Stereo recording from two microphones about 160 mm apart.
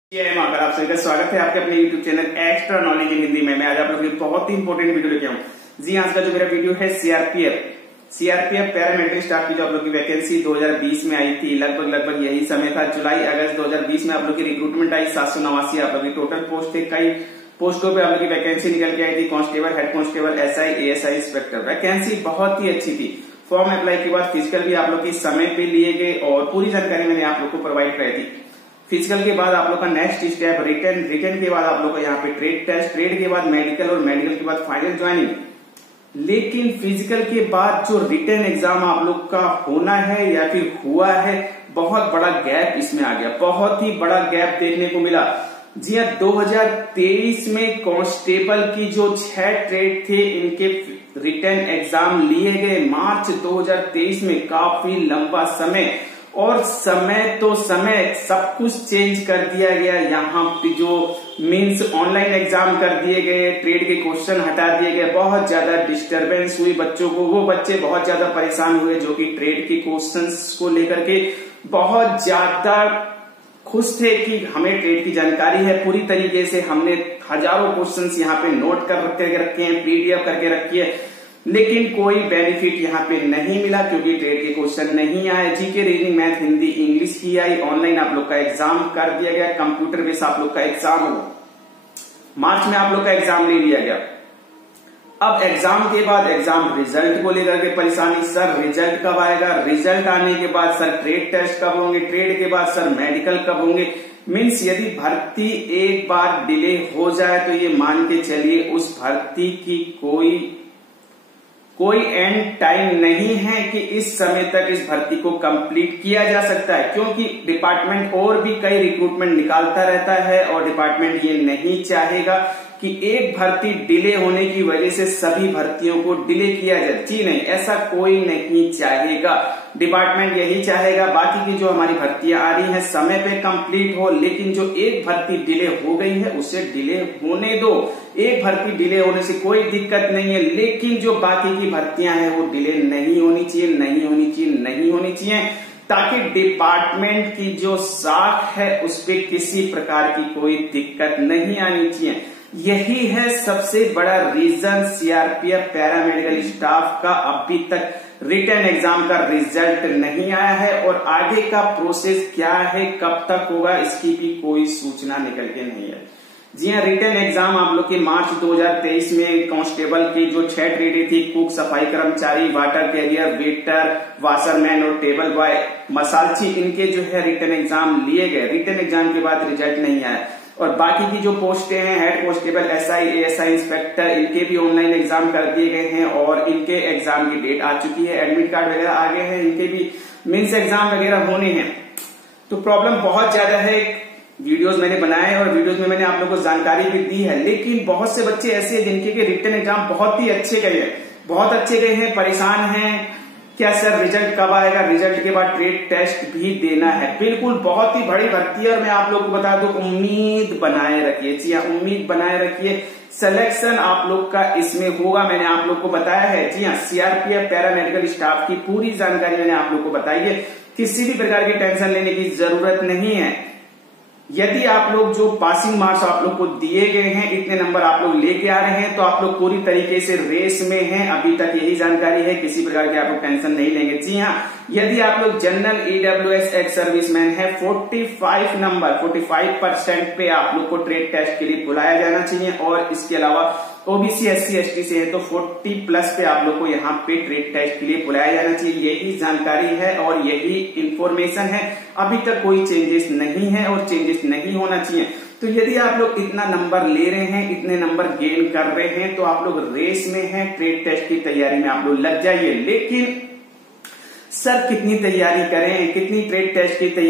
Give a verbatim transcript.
जय माता, आप सभी का स्वागत है आपके अपने YouTube channel extra knowledge in Hindi में। मैं आज आप लोगों के लिए बहुत ही इंपॉर्टेंट वीडियो लेके आऊँ। जी आज का जो मेरा वीडियो है सीआरपीएफ सीआरपीएफ पैरामिलिट्री स्टाफ की जो आप लोग की वैकेंसी दो हज़ार बीस में आई थी, लगभग लगभग यही समय था, जुलाई अगस्त दो हज़ार बीस में आप लोग की रिक्रूटमेंट आई। सात सौ नवासी आप लोग की टोटल पोस्ट थे। कई पोस्टों पे आप लोग की वैकेंसी निकल के आई थी, constable, head constable, SI, ASI, inspector. Vacancy बहुत ही अच्छी थी। फॉर्म अप्लाई के बाद फिजिकल भी आप लोग की समय पे लिए गए और पूरी जानकारी मैंने आप लोग को प्रोवाइड कराई थी। फिजिकल के बाद आप लोग का नेक्स्ट स्टेप रिटर्न, रिटर्न के बाद आप लोग का यहाँ पे ट्रेड टेस्ट, ट्रेड के बाद मेडिकल और मेडिकल के बाद फाइनल ज्वाइनिंग। लेकिन फिजिकल के बाद जो रिटर्न एग्जाम आप लोग का होना है या फिर हुआ है, बहुत बड़ा गैप इसमें आ गया, बहुत ही बड़ा गैप देखने को मिला। जी हाँ, दो हज़ार तेईस में कांस्टेबल की जो छह ट्रेड थे इनके रिटर्न एग्जाम लिए गए मार्च दो हज़ार तेईस में। काफी लंबा समय और समय तो समय सब कुछ चेंज कर दिया गया। यहाँ पे जो मीन्स ऑनलाइन एग्जाम कर दिए गए, ट्रेड के क्वेश्चन हटा दिए गए, बहुत ज्यादा डिस्टरबेंस हुई बच्चों को। वो बच्चे बहुत ज्यादा परेशान हुए जो कि ट्रेड के क्वेश्चंस को लेकर के बहुत ज्यादा खुश थे कि हमें ट्रेड की जानकारी है पूरी तरीके से। हमने हजारों क्वेश्चंस यहाँ पे नोट कर रखे हैं, पीडीएफ करके रखी है, लेकिन कोई बेनिफिट यहाँ पे नहीं मिला क्योंकि ट्रेड के क्वेश्चन नहीं आए। GK, reasoning, math, Hindi, English ही आई। ऑनलाइन आप लोग का एग्जाम कर दिया गया, कंप्यूटर बेस आप लोग का एग्जाम हुआ। मार्च में आप लोग का एग्जाम ले लिया गया। अब एग्जाम के बाद एग्जाम रिजल्ट को लेकर के परेशानी, सर रिजल्ट कब आएगा, रिजल्ट आने के बाद सर ट्रेड टेस्ट कब होंगे, ट्रेड के बाद सर मेडिकल कब होंगे। मीन्स यदि भर्ती एक बार डिले हो जाए तो ये मान के चलिए उस भर्ती की कोई कोई एंड टाइम नहीं है कि इस समय तक इस भर्ती को कंप्लीट किया जा सकता है, क्योंकि डिपार्टमेंट और भी कई रिक्रूटमेंट निकालता रहता है और डिपार्टमेंट ये नहीं चाहेगा कि एक भर्ती डिले होने की वजह से सभी भर्तियों को डिले किया जाए। जी नहीं, ऐसा कोई नहीं चाहेगा। डिपार्टमेंट यही चाहेगा बाकी की जो हमारी भर्तियां आ रही हैं समय पे कंप्लीट हो, लेकिन जो एक भर्ती डिले हो गई है उसे डिले होने दो। एक भर्ती डिले होने से कोई दिक्कत नहीं है, लेकिन जो बाकी की भर्तियां हैं वो डिले नहीं होनी चाहिए, नहीं होनी चाहिए, नहीं होनी चाहिए, ताकि डिपार्टमेंट की जो साख है उस पर किसी प्रकार की कोई दिक्कत नहीं आनी चाहिए। यही है सबसे बड़ा रीजन सीआरपीएफ पैरामेडिकल स्टाफ का अभी तक रिटर्न एग्जाम का रिजल्ट नहीं आया है और आगे का प्रोसेस क्या है, कब तक होगा, इसकी भी कोई सूचना निकल के नहीं है। जी हाँ, रिटर्न एग्जाम आप लोग के मार्च दो हज़ार तेईस में कांस्टेबल की जो छह ट्रेडें थी, कुक, सफाई कर्मचारी, वाटर कैरियर, वेटर, वाशरमैन और टेबल बॉय, मसालची, इनके जो है रिटर्न एग्जाम लिए गए। रिटर्न एग्जाम के बाद रिजल्ट नहीं आया और बाकी की जो पोस्टें हैं head constable, SI, ASI, inspector, इनके भी ऑनलाइन एग्जाम कर दिए गए हैं और इनके एग्जाम की डेट आ चुकी है, एडमिट कार्ड वगैरह आ गए हैं, इनके भी मीन्स एग्जाम वगैरह होने हैं। तो प्रॉब्लम बहुत ज्यादा है। वीडियोस मैंने बनाए और वीडियोस में मैंने आप लोगों को जानकारी भी दी है, लेकिन बहुत से बच्चे ऐसे हैं जिनके के रिटर्न एग्जाम बहुत ही अच्छे गए हैं, बहुत अच्छे गए हैं, परेशान हैं क्या सर रिजल्ट कब आएगा, रिजल्ट के बाद ट्रेड टेस्ट भी देना है। बिल्कुल बहुत ही बड़ी भर्ती है और मैं आप लोग को बता दूं, उम्मीद बनाए रखिए। जी हाँ, उम्मीद बनाए रखिए, सिलेक्शन आप लोग का इसमें होगा। मैंने आप लोग को बताया है। जी हाँ, सीआरपीएफ पैरामेडिकल स्टाफ की पूरी जानकारी मैंने आप लोग को बताई है। किसी भी प्रकार की टेंशन लेने की जरूरत नहीं है। यदि आप लोग जो पासिंग मार्क्स आप लोग को दिए गए हैं, इतने नंबर आप लोग लेके आ रहे हैं, तो आप लोग पूरी तरीके से रेस में हैं। अभी तक यही जानकारी है, किसी प्रकार की आप लोग टेंशन नहीं लेंगे। जी हाँ, यदि आप लोग जनरल ईडब्ल्यूएस एक्स सर्विसमैन है, पैंतालीस नंबर पैंतालीस परसेंट पे आप लोग को ट्रेड टेस्ट के लिए बुलाया जाना चाहिए और इसके अलावा ओबीसी, एससी, एसटी से है तो चालीस प्लस पे आप लोग को यहाँ पे ट्रेड टेस्ट के लिए बुलाया जाना चाहिए। यही जानकारी है और यही इंफॉर्मेशन है। अभी तक कोई चेंजेस नहीं है और चेंजेस नहीं होना चाहिए। तो यदि आप लोग इतना नंबर ले रहे हैं, इतने नंबर गेन कर रहे हैं, तो आप लोग रेस में हैं, ट्रेड टेस्ट की तैयारी में आप लोग लग जाइए। लेकिन सर कितनी तैयारी करें, कितनी ट्रेड टेस्ट की तैयारी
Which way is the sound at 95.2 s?
20° left (ahead or behind).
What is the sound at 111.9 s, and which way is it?
A man's voice, 15° left (ahead or behind).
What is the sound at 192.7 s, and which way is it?
A man's voice, 15° left (ahead or behind).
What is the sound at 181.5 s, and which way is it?
A man's voice, 15° left (ahead or behind).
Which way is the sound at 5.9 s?
15° left (ahead or behind).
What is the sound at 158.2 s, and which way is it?
Speech, 15° left (ahead or behind).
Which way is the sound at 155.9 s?
15° left (ahead or behind).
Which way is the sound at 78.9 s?
20° left (ahead or behind).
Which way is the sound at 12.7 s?
15° left (ahead or behind).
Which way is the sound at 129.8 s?
15° left (ahead or behind).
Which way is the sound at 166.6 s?
15° left (ahead or behind).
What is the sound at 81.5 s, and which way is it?
A man's voice, 10° left (ahead or behind).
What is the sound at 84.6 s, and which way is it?
A man's voice, 10° left (ahead or behind).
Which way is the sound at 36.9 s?
15° left (ahead or behind).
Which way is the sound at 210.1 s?
15° left (ahead or behind).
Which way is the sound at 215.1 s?
15° left (ahead or behind).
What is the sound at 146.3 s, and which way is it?
A man's voice, 15° left (ahead or behind).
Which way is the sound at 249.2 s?
15° left (ahead or behind).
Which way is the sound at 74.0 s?
15° left (ahead or behind).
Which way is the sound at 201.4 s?
15° left (ahead or behind).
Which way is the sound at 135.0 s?
15° left (ahead or behind).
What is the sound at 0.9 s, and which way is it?
A man's voice, 15° left (ahead or behind).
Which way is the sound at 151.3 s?
15° left (ahead or behind).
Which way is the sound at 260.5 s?
15° left (ahead or behind).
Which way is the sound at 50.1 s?
15° left (ahead or behind).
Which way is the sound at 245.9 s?
15° left (ahead or behind).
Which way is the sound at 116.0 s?
15° left (ahead or behind).